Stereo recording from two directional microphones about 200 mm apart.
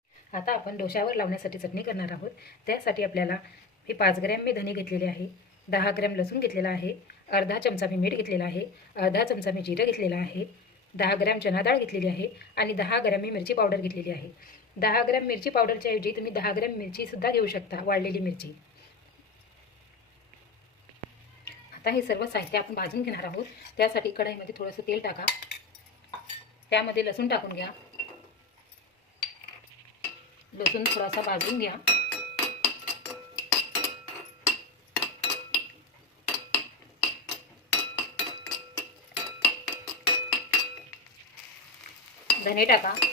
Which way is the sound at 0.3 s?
45° left (ahead or behind).